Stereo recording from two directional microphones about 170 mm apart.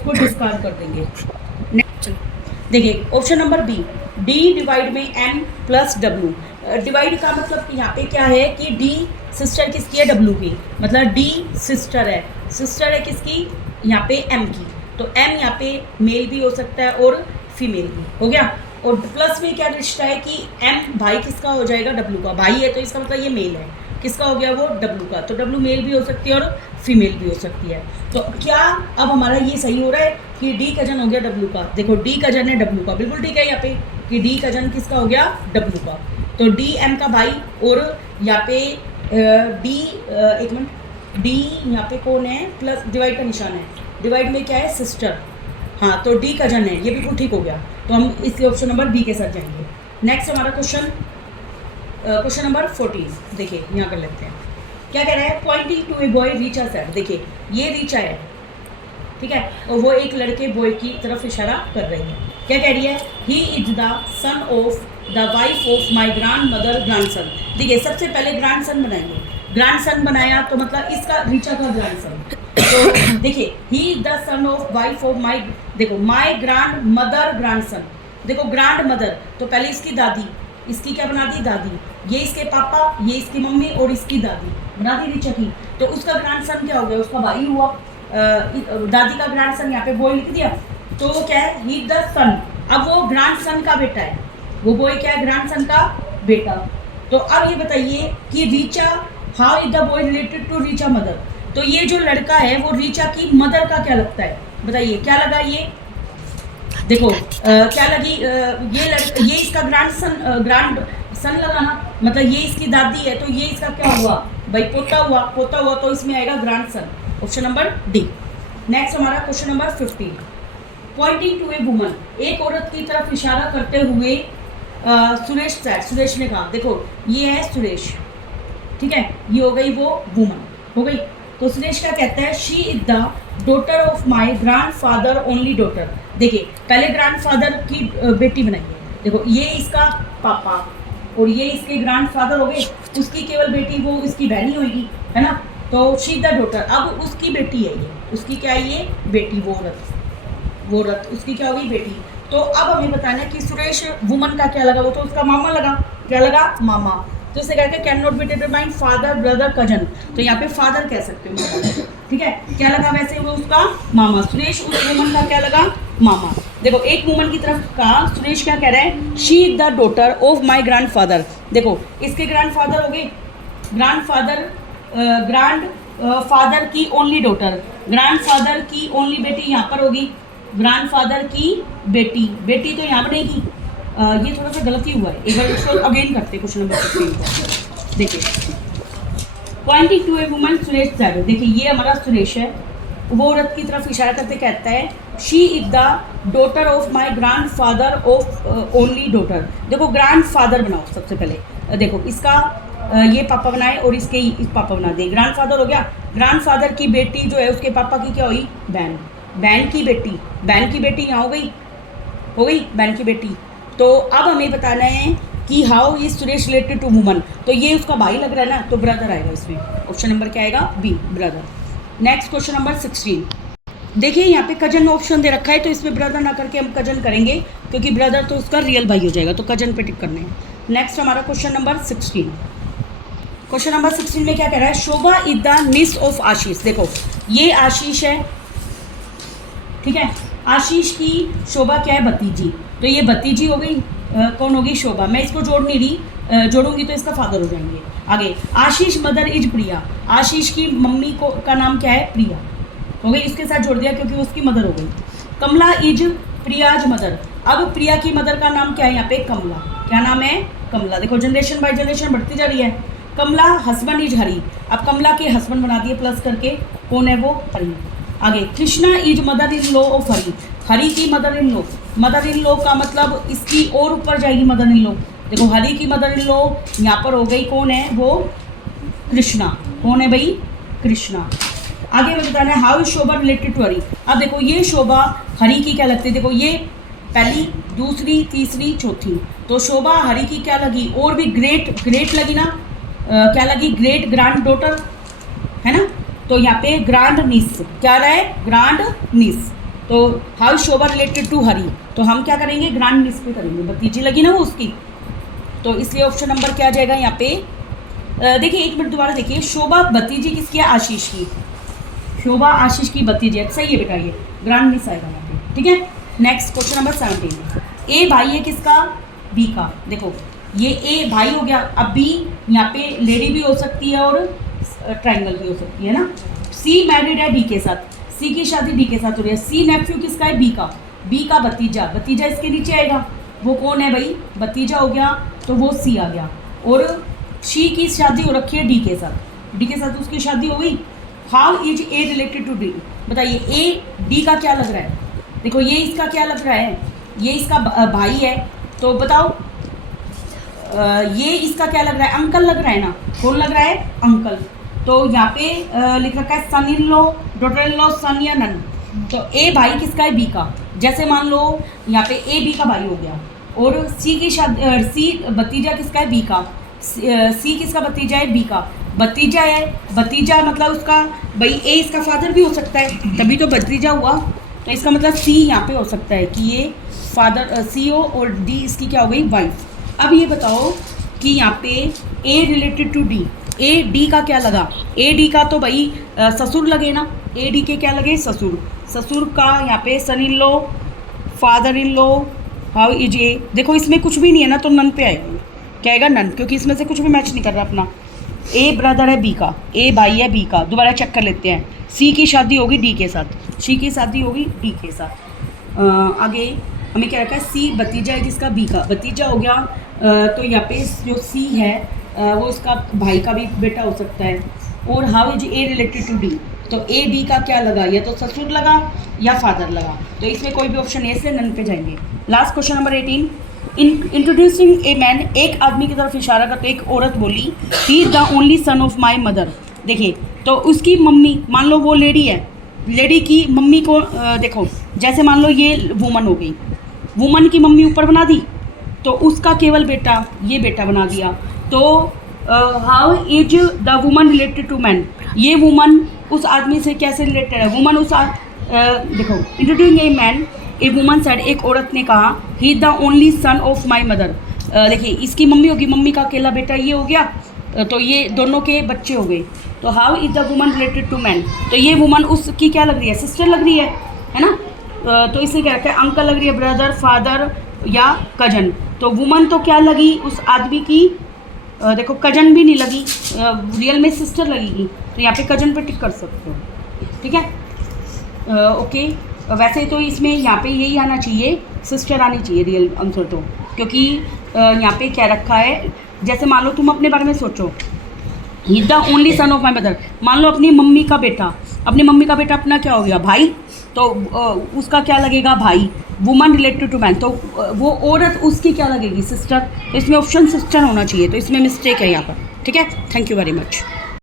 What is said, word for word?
को डिस्कार्ड कर देंगे। चलो देखिए option number B, D divide में एम प्लस डब्ल्यू। डिवाइड का मतलब यहाँ पे क्या है कि डी सिस्टर किसकी है, डब्ल्यू की, मतलब डी सिस्टर है, सिस्टर है किसकी, यहाँ पे एम की, तो एम यहाँ पे मेल भी हो सकता है और फीमेल भी, हो गया। और प्लस में क्या रिश्ता है कि एम भाई किसका हो जाएगा, डब्ल्यू का, भाई है तो इसका मतलब ये मेल है, किसका हो गया वो, डब्ल्यू का, तो डब्ल्यू मेल भी हो सकती है और फीमेल भी हो सकती है। तो क्या अब हमारा ये सही हो रहा है कि डी का जन हो गया डब्ल्यू का, देखो डी का जन है डब्ल्यू का, बिल्कुल ठीक है यहाँ पे कि डी का जन किसका हो गया, डब्ल्यू का, तो डी एम का भाई, और यहाँ पे डी एक मिनट डी यहाँ पे कौन है, प्लस डिवाइड का निशान है, डिवाइड में क्या है, सिस्टर, हाँ तो डी का जन है, ये बिल्कुल ठीक हो गया, तो हम इस ऑप्शन नंबर बी के साथ जाएंगे। नेक्स्ट हमारा क्वेश्चन क्वेश्चन नंबर फोर्टीन, देखिए यहाँ कर लेते हैं, क्या कह रहा है, pointing to a boy reach a set, देखिए ये रीच है, ठीक है, और वो एक लड़के बॉय की तरफ इशारा कर रही है, क्या कह रही है, he is the son of the wife of my grand mother grand son. देखिए सबसे पहले ग्रैंड सन बनाएंगे, ग्रैंड सन बनाया तो मतलब इसका रीचा का ग्रैंड सन, तो देखिए he is the son of wife of my, देखो my grand mother grand son, देखो ग्रैंड मदर तो पहले इसकी दादी, इसकी क्या बना दी, दादी, ये इसके पापा, ये इसकी मम्मी और इसकी दादी बना दी रीचा की, तो उसका ग्रैंड सन क्या हो गया, उसका भाई हुआ, आ, दादी का ग्रैंड सन यहाँ पे बॉय लिख दिया, तो वो क्या है, ही द सन, अब वो ग्रैंड सन का बेटा है, वो बॉय क्या है, ग्रैंड सन का बेटा। तो अब ये बताइए कि Richa, how is the boy related to Richa mother, तो ये जो लड़का है वो रीचा की मदर का क्या लगता है, बताइए क्या लगा, ये देखो आ, क्या लगी, आ, ये लड़का, ये इसका ग्रैंड सन, ग्रैंड सन लगा ना, मतलब ये इसकी दादी है तो ये इसका क्या हुआ भाई, पोता हुआ, पोता हुआ तो इसमें आएगा grand son, option number D. Next हमारा question number fifteen, pointing to a woman, एक औरत की तरफ इशारा करते हुए आ, सुरेश सैड, सुरेश ने कहा, देखो ये है सुरेश, ठीक है, ये हो गई वो वुमन हो गई, तो सुरेश क्या कहता है, she is the daughter of my grand father only daughter, देखिए पहले ग्रैंड फादर की बेटी बनाइए, देखो ये इसका पापा और ये इसके ग्रैंड फादर हो गए, उसकी केवल बेटी वो इसकी बहनी होगी, है ना, तो शी इज द डॉटर, अब उसकी बेटी है ये, उसकी क्या है ये बेटी, वो औरत, वो औरत उसकी क्या होगी, बेटी। तो अब हमें बताना कि सुरेश वुमन का क्या लगा, वो तो उसका मामा लगा, क्या लगा, मामा, तो इसे कहते हैं can not be determined father brother cousin, तो यहाँ पे फादर कह सकते हो मामा, ठीक है, क्या लगा वैसे वो उसका मामा, सुरेश उस वुमन का क्या लगा, मामा। देखो एक वुमन की तरफ कहा, सुरेश क्या कह रहा है, she is the daughter of my grand father, देखो इसके ग्रैंड फादर हो गए, ग्रैंड फादर ग्रैंड फादर की ओनली डॉटर, ग्रैंड फादर की ओनली बेटी यहाँ पर होगी, ग्रैंड फादर की बेटी, बेटी तो यहाँ बनेगी, Uh, ये थोड़ा सा गलती हुआ है, एक बार इसको अगेन करते हैं क्वेश्चन नंबर फिफ्टीन को, देखिए pointing to a woman Suresh sad, देखिए ये हमारा सुरेश है, वो औरत की तरफ इशारा करते कहता है, she is the daughter of my grand father of only daughter, देखो ग्रैंड फादर बनाओ सबसे पहले, देखो इसका uh, ये पापा बनाए और इसके इस पापा बना दिए, ग्रैंड फादर हो गया, ग्रैंड फादर की बेटी जो है उसके पापा की क्या हुई, बहन, बहन की बेटी, बहन की बेटी यहाँ हो गई, हो गई बहन की बेटी। तो अब हमें बताना है कि how is Suresh related to woman, तो ये उसका भाई लग रहा है ना, तो ब्रदर आएगा इसमें, ऑप्शन नंबर क्या आएगा, B brother. Next question number sixteen, देखिए यहाँ पे कजन में ऑप्शन दे रखा है, तो इसमें ब्रदर ना करके हम कजन करेंगे, क्योंकि ब्रदर तो उसका रियल भाई हो जाएगा, तो कजन पे टिक करने हैं। नेक्स्ट हमारा question number sixteen, question number sixteen में क्या कह रहा है, शोभा इज द निस ऑफ आशीष, देखो ये आशीष है, ठीक है, आशीष की शोभा क्या है, भतीजी, तो ये भतीजी हो गई, आ, कौन होगी, शोभा, मैं इसको जोड़ नहीं रही, जोड़ूंगी तो इसका फादर हो जाएंगे। आगे आशीष मदर इज प्रिया, आशीष की मम्मी को का नाम क्या है, प्रिया, हो गई, इसके साथ जोड़ दिया क्योंकि उसकी मदर हो गई। कमला इज प्रियाज मदर, अब प्रिया की मदर का नाम क्या है यहाँ पे, कमला, क्या नाम है, कमला, देखो जनरेशन बाय जनरेशन बढ़ती जा रही है। कमला हस्बैंड इज हरी, अब कमला के हस्बैंड बना दिए प्लस करके, कौन है वो, हरी। आगे Krishna is mother in law of हरी, हरी की mother in law, mother in law का मतलब इसकी और ऊपर जाएगी मदर इन लॉ। देखो हरी की मदर इन लॉ यहाँ पर हो गई, कौन है वो, कृष्णा। कौन है भाई, कृष्णा। आगे बताना है how is Shobha related to हरी। अब देखो ये शोभा हरी की क्या लगती है, देखो ये पहली दूसरी तीसरी चौथी, तो शोभा हरी की क्या लगी, और भी ग्रेट ग्रेट लगी ना, आ, क्या लगी, ग्रेट ग्रैंड डॉटर है ना, तो यहाँ पे ग्रैंड नीस क्या रहा है, ग्रैंड नीस। तो हाउ शोभा रिलेटेड टू हरी, तो हम क्या करेंगे, ग्रैंड नीस पे करेंगे, भतीजी लगी ना वो उसकी, तो इसलिए ऑप्शन नंबर क्या आ जाएगा यहाँ पे। देखिए एक मिनट दोबारा देखिए, शोभा भतीजी किसकी है, आशीष की, शोभा आशीष की भतीजी है, सही है बेटा, ये ग्रैंड नीस आएगा यहाँ पे, ठीक है। नेक्स्ट क्वेश्चन नंबर सेवनटीन, ए भाई है किसका, बी का। देखो ये ए भाई हो गया, अब बी यहाँ पे लेडी भी हो सकती है और ट्राइंगल भी हो सकती है ना। सी मैरिड है डी के साथ, सी की शादी डी के साथ हो रही है। सी नेफ्यू किसका है, बी का, बी का भतीजा, भतीजा इसके नीचे आएगा, वो कौन है भाई, भतीजा हो गया, तो वो सी आ गया। और शी की शादी हो रखी है डी के साथ, डी के साथ उसकी शादी हो गई। How is a related to D, बताइए ए डी का क्या लग रहा है, देखो ये इसका क्या लग रहा है, ये इसका भाई है, तो बताओ आ, ये इसका क्या लग रहा है, अंकल लग रहा है ना, कौन लग रहा है, अंकल। तो यहाँ पे आ, लिख रखा है सन in law, daughter in law, सन या नन। तो ए भाई किसका है, बी का। जैसे मान लो यहाँ पे ए बी का भाई हो गया, और सी की शादी, सी भतीजा किसका है, बी का, सी किसका भतीजा है, बी का भतीजा है। भतीजा मतलब उसका भाई ए इसका फादर भी हो सकता है, तभी तो भतीजा हुआ, तो इसका मतलब सी यहाँ पे हो सकता है कि ये फादर सी हो, और डी इसकी क्या हो गई, वाइफ। अब ये बताओ कि यहाँ पे ए related to D, A D का क्या लगा, ए डी का तो भाई ससुर लगे ना, ए डी के क्या लगे, ससुर। ससुर का यहाँ पे सन in law, father in law, how is a, देखो इसमें कुछ भी नहीं है ना, तो नन पे आएगा, क्या आएगा, नन, क्योंकि इसमें से कुछ भी मैच नहीं कर रहा अपना। ए ब्रदर है बी का, ए भाई है बी का, दोबारा चेक कर लेते हैं। सी की शादी होगी डी के साथ, सी की शादी होगी डी के साथ। आ, आगे हमें क्या रखा है, सी भतीजा है किसका, बी का, भतीजा हो गया, आ, तो यहाँ पे जो सी है आ, वो इसका भाई का भी बेटा हो सकता है। और how is a related to D, तो ए डी का क्या लगा, या तो ससुर लगा या फादर लगा, तो इसमें कोई भी ऑप्शन ए से नन पे जाएंगे। Last question number eighteen, in introducing a man, एक आदमी की तरफ इशारा करते एक औरत बोली, he is the only son of my mother. देखिए तो उसकी मम्मी, मान लो वो लेडी है, लेडी की मम्मी को आ, देखो जैसे मान लो ये वुमन हो गई, वुमन की मम्मी ऊपर बना दी, तो उसका केवल बेटा ये बेटा बना दिया। तो how is the woman related to man, ये वुमन उस आदमी से कैसे रिलेटेड है, वुमन उस आ, आ, देखो introducing a man, a woman said, एक औरत ने कहा, ही the only son of my mother. देखिए इसकी मम्मी होगी, मम्मी का अकेला बेटा ये हो गया, तो ये दोनों के बच्चे हो गए। तो how is the woman related to man, तो ये वुमन उसकी क्या लग रही है, सिस्टर लग रही है, है ना, तो इससे क्या रखा है, अंकल लग रही है, ब्रदर, फादर या कजन। तो वुमन तो क्या लगी उस आदमी की, देखो कजन भी नहीं लगी, रियल में सिस्टर लगेगी, तो यहाँ पे कजन पे टिक कर सकते हो, ठीक है। ओके, वैसे तो इसमें यहाँ पे यही आना चाहिए, सिस्टर आनी चाहिए रियल आंसर तो, क्योंकि यहाँ पे क्या रखा है, जैसे मान लो तुम अपने बारे में सोचो, ही the only son of my mother, मान लो अपनी मम्मी का बेटा, अपनी मम्मी का बेटा अपना क्या हो गया, भाई, तो उसका क्या लगेगा, भाई। वुमन रिलेटेड टू मैन, तो वो औरत उसकी क्या लगेगी, सिस्टर। तो इसमें ऑप्शन सिस्टर होना चाहिए, तो इसमें मिस्टेक है यहाँ पर, ठीक है। Thank you very much.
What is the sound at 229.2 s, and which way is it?
A woman's voice, 55° left (ahead or behind).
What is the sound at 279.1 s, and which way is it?
A man's voice, 55° left (ahead or behind).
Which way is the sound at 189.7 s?
50° left (ahead or behind).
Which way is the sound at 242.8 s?
75° left (ahead or behind).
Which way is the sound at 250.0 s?
70° left (ahead or behind).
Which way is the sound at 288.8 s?
55° left (ahead or behind).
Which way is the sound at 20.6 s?
90° left.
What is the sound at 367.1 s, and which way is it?
A woman's voice, 60° left (ahead or behind).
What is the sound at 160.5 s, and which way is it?
A woman's voice, 65° left (ahead or behind).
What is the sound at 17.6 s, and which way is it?
A woman's voice, 90° left.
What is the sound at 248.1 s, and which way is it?
A woman's voice, 60° left (ahead or behind).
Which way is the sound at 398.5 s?
45° left (ahead or behind).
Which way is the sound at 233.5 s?
70° left (ahead or behind).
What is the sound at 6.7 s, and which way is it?
A woman's voice, 90° left.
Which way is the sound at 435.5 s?
50° left (ahead or behind).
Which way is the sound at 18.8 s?
90° left.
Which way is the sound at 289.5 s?
70° left (ahead or behind).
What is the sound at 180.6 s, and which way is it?
A woman's voice, 50° left (ahead or behind).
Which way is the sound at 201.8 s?
60° left (ahead or behind).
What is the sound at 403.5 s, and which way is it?
A woman's voice, 55° left (ahead or behind).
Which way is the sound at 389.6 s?
55° left (ahead or behind).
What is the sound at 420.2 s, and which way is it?
A woman's voice, 75° left (ahead or behind).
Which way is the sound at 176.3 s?
45° left (ahead or behind).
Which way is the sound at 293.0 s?
70° left (ahead or behind).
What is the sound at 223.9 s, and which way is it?
A woman's voice, 90° left.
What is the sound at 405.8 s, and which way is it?
A woman's voice, 55° left (ahead or behind).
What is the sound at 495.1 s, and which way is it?
A woman's voice, 40° left (ahead or behind).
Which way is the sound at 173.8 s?
65° left (ahead or behind).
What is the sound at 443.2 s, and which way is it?
A woman's voice, 45° left (ahead or behind).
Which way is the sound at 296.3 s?
55° left (ahead or behind).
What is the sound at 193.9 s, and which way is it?
A woman's voice, 65° left (ahead or behind).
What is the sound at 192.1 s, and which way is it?
A woman's voice, 55° left (ahead or behind).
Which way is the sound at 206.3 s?
65° left (ahead or behind).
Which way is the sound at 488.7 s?
50° left (ahead or behind).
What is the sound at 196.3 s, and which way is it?
A woman's voice, 60° left (ahead or behind).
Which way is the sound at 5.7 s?
75° left (ahead or behind).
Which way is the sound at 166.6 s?
65° left (ahead or behind).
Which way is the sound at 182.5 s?
50° left (ahead or behind).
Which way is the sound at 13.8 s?
90° left.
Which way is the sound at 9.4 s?
90° left.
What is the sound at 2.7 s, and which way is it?
A woman's voice, 90° left.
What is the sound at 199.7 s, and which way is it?
A woman's voice, 65° left (ahead or behind).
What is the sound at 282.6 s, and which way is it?
A man's voice, 55° left (ahead or behind).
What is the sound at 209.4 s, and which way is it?
A woman's voice, 65° left (ahead or behind).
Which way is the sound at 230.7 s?
80° left.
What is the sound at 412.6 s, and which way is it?
A woman's voice, 55° left (ahead or behind).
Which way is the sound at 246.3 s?
70° left (ahead or behind).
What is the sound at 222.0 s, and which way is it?
A woman's voice, 75° left (ahead or behind).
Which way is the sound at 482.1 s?
55° left (ahead or behind).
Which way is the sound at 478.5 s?
55° left (ahead or behind).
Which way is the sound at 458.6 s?
65° left (ahead or behind).